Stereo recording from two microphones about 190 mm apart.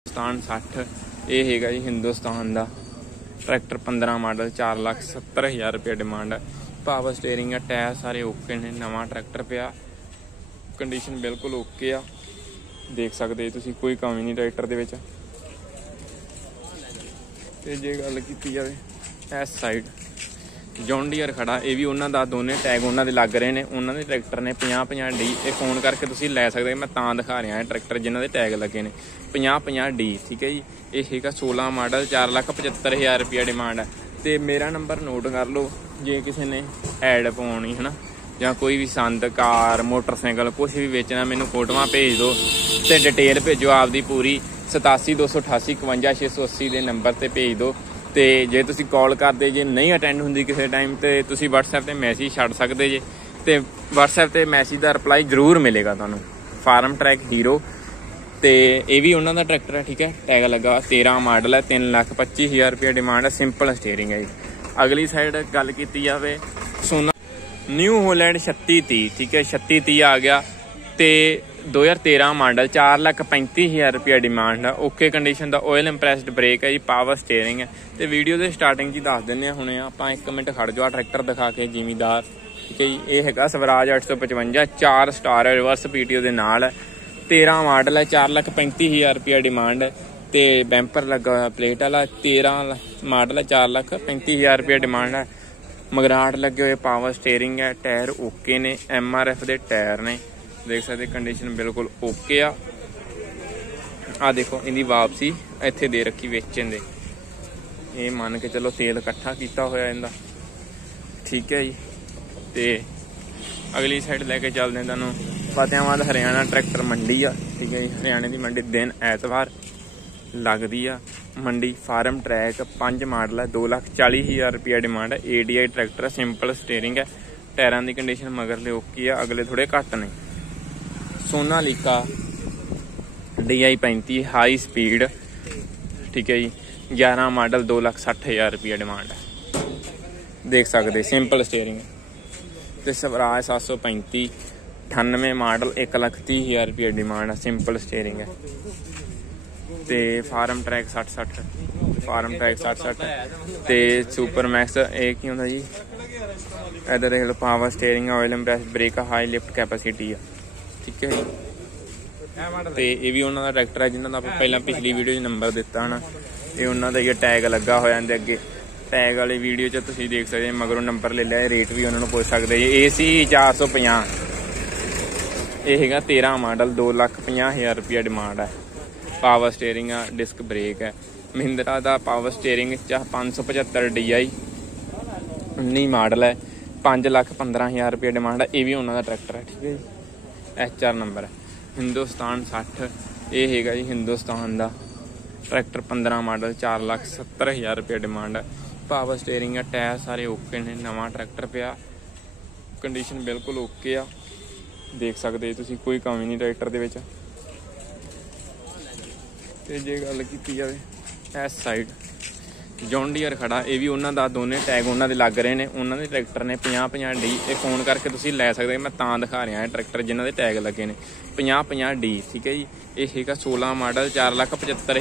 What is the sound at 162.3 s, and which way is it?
A man's voice, 65° left (ahead or behind).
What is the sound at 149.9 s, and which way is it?
Speech, 15° left (ahead or behind).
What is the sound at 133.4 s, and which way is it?
Speech, 10° left (ahead or behind).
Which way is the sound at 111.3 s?
15° left (ahead or behind).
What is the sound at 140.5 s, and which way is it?
Speech, 20° left (ahead or behind).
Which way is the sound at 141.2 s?
30° left (ahead or behind).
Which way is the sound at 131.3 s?
20° left (ahead or behind).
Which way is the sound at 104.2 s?
5° right (ahead or behind).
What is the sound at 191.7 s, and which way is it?
Speech, centre (ahead or behind).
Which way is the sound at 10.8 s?
Centre (ahead or behind).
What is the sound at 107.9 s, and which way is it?
Speech, 15° left (ahead or behind).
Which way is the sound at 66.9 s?
40° left (ahead or behind).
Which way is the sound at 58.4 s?
25° left (ahead or behind).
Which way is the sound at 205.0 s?
5° left (ahead or behind).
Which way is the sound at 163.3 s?
25° left (ahead or behind).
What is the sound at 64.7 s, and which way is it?
Speech, 10° left (ahead or behind).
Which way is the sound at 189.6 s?
15° right (ahead or behind).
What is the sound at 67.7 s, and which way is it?
A man's voice, 15° left (ahead or behind).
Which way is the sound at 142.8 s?
15° left (ahead or behind).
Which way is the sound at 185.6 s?
15° left (ahead or behind).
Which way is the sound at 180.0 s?
5° right (ahead or behind).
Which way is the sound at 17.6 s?
5° left (ahead or behind).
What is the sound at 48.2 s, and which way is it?
Speech, 5° right (ahead or behind).